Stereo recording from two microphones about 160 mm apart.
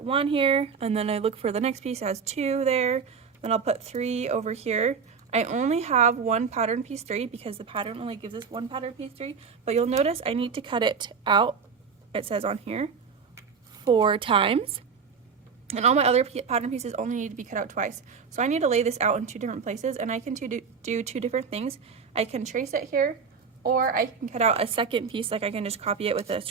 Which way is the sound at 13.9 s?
30° right (ahead or behind).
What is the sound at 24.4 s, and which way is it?
A woman's voice, 40° right (ahead or behind).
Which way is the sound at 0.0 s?
35° right (ahead or behind).